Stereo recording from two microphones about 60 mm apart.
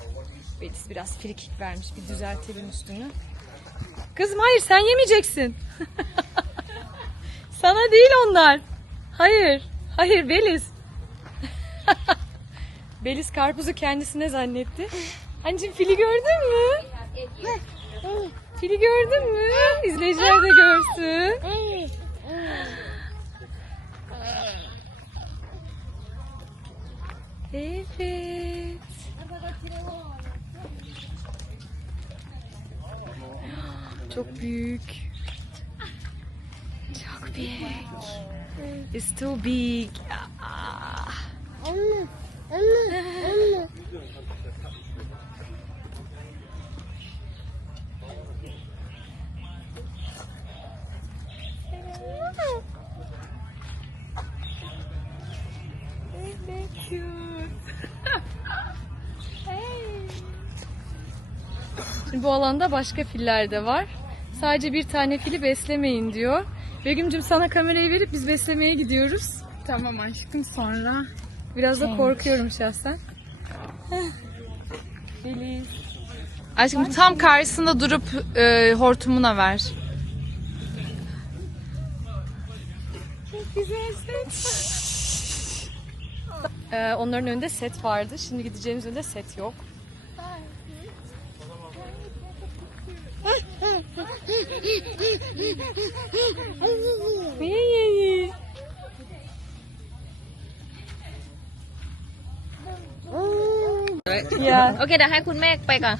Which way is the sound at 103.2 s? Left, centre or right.
Right.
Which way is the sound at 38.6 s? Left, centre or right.
Centre.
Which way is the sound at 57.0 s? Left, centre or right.
Left.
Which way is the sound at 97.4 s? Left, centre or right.
Centre.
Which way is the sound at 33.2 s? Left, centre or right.
Centre.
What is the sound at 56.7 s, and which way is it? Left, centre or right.
Female singing, left.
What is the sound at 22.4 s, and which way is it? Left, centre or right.
Gasp, centre.